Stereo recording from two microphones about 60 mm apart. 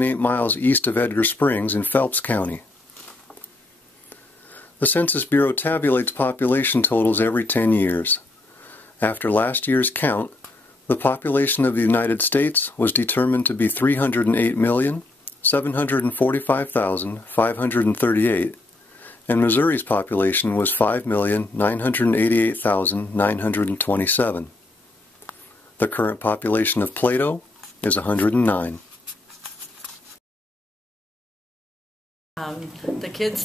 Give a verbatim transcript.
eight miles east of Edgar Springs in Phelps County. The Census Bureau tabulates population totals every ten years. After last year's count, the population of the United States was determined to be three hundred eight million, seven hundred forty-five thousand, five hundred thirty-eight, and Missouri's population was five million, nine hundred eighty-eight thousand, nine hundred twenty-seven. The current population of Plato is one hundred nine. Um, the kids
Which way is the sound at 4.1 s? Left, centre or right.
Left.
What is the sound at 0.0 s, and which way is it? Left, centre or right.
Speech, left.